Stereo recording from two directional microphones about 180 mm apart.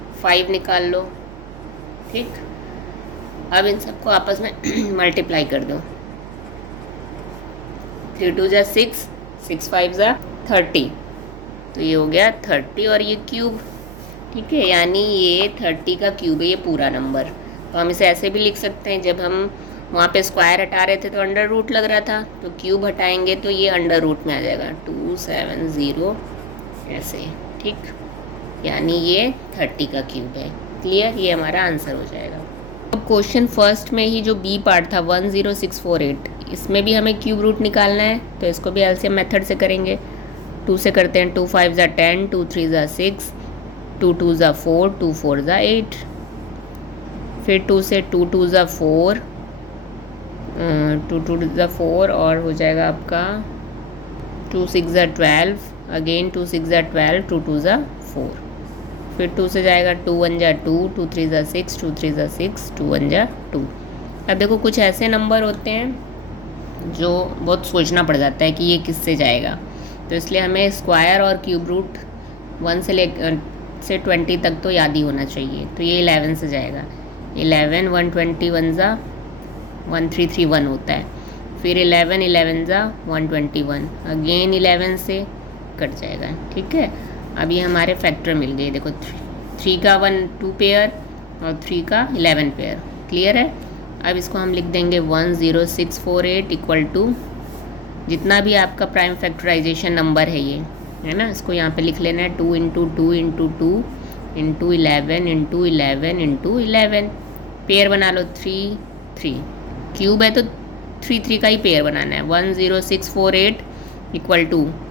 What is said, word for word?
Five निकाल लो। ठीक, अब इन सबको आपस में मल्टीप्लाई कर दो। थ्री टू जा सिक्स, सिक्स फाइव जा थर्टी, तो ये हो गया थर्टी और ये क्यूब। ठीक है, यानी ये थर्टी का क्यूब है ये पूरा नंबर। तो हम इसे ऐसे भी लिख सकते हैं, जब हम वहाँ पे स्क्वायर हटा रहे थे तो अंडर रूट लग रहा था, तो क्यूब हटाएंगे तो ये अंडर रूट में आ जाएगा, टू सेवन ज़ीरो ऐसे। ठीक, यानी ये थर्टी का क्यूब है। क्लियर, ये हमारा आंसर हो जाएगा। अब क्वेश्चन फर्स्ट में ही जो बी पार्ट था one zero six four eight, इसमें भी हमें क्यूब रूट निकालना है, तो इसको भी एलसीएम मेथड से करेंगे। टू से करते हैं, टू फाइव ज़ा टेन, टू थ्री ज़ा सिक्स, टू टू ज़ा फोर, टू फोर ज़ा एट, फिर टू से टू टू ज़ा फोर, टू टू ज़ा फोर और हो जाएगा आपका टू सिक्स ज़ा ट्वेल्व, अगेन टू सिक्स ज़ा ट्वेल्व, टू टू ज़ा फोर, फिर टू से जाएगा टू वन जा टू, टू थ्री ज़ा सिक्स, टू थ्री ज़ा सिक्स, टू वन जा टू। अब देखो कुछ ऐसे नंबर होते हैं जो बहुत सोचना पड़ जाता है कि ये किससे जाएगा, तो इसलिए हमें स्क्वायर और क्यूब रूट वन से ले से ट्वेंटी तक तो याद ही होना चाहिए। तो ये इलेवन से जाएगा, इलेवन वन ट्वेंटी वन ज़ा वन थ्री थ्री वन होता है, फिर इलेवन इलेवन ज़ा one twenty one, again eleven से कट जाएगा। ठीक है, अब ये हमारे फैक्टर मिल गए। देखो थ्री का वन टू पेयर और थ्री का इलेवन पेयर। क्लियर है, अब इसको हम लिख देंगे one zero six four eight equal to जितना भी आपका प्राइम फैक्टराइजेशन नंबर है ये, है ना, इसको यहाँ पे लिख लेना है, two into two into two into eleven into eleven into eleven. Pair बना लो थ्री थ्री, क्यूब है तो थ्री थ्री का ही पेयर बनाना है। One zero six four eight equal to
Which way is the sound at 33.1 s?
35° left (ahead or behind).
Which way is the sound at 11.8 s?
60° left (ahead or behind).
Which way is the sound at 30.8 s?
25° left (ahead or behind).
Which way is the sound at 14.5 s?
50° left (ahead or behind).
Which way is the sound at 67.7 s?
50° left (ahead or behind).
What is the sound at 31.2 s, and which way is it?
A woman's voice, 40° left (ahead or behind).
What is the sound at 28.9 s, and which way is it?
A woman's voice, 55° left (ahead or behind).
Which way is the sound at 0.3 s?
55° left (ahead or behind).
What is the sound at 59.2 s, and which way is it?
Speech, 45° left (ahead or behind).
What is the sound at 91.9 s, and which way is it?
A woman's voice, 55° left (ahead or behind).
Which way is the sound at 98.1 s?
60° left (ahead or behind).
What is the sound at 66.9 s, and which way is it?
Speech, 20° left (ahead or behind).